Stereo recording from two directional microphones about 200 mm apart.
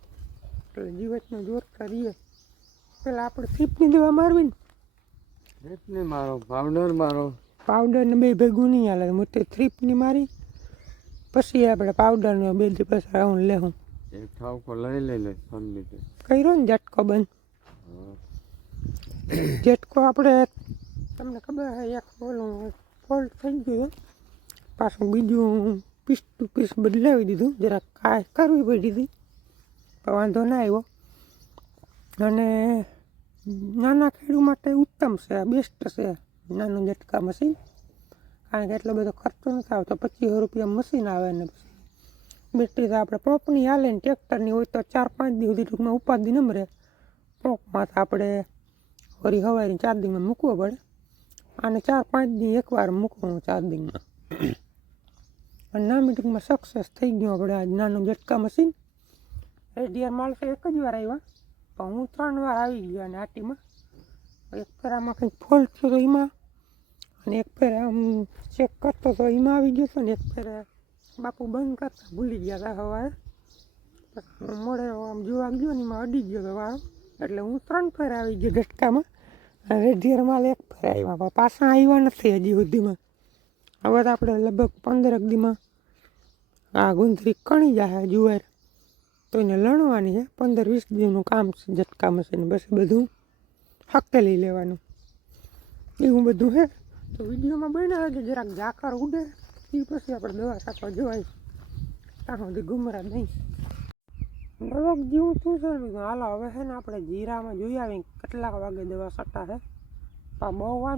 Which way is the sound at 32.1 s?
20° right (ahead or behind).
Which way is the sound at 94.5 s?
60° right (ahead or behind).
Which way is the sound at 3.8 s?
25° right (ahead or behind).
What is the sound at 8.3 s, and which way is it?
Speech, 25° right (ahead or behind).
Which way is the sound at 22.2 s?
5° left (ahead or behind).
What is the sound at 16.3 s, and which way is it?
Speech, 40° right (ahead or behind).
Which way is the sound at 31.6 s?
20° right (ahead or behind).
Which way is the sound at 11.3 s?
35° right (ahead or behind).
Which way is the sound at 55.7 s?
35° right (ahead or behind).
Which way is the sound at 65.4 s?
35° right (ahead or behind).